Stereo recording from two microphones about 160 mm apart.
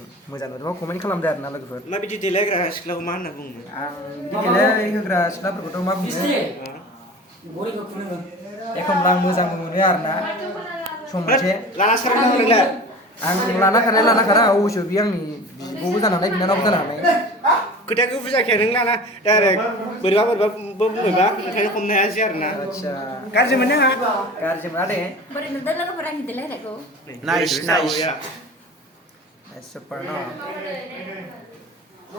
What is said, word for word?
मोजां नुदोंबा कमेन्ट खालामदो आरो ना लोगोफोर ना बिदि देलायग्रा सिख्लाखौ मा होनना बुङो आं देलाय होग्रा सिख्लाफोरखौथ' मा बुङो बरिखौ खुनोङो एखनब्ला आं मोजां मोनो आरो ना सम मोनसे लाना खारनो नोंलाय आं लाना खारनाय लाना खारा अबयस्से बि आंनि बिब'बो जानो हानाय बिनानावबो जानो हानाय खोथाखौ बुजाखिया नों लाना डाइरेक्ट बोरैबा बोरैबा बुङोबा ओंखायनो हमनो हायासै आरो ना आच्छा गाज्रि मोनो आंहा गाज्रि मोना दे बोरै नुदों लोगोफोर आंनि देलायनायखौ नाइस नाइस सुपार ना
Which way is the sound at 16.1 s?
25° left (ahead or behind).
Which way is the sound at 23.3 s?
90° left.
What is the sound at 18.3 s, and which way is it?
A man's voice, 35° left (ahead or behind).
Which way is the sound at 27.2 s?
Centre (ahead or behind).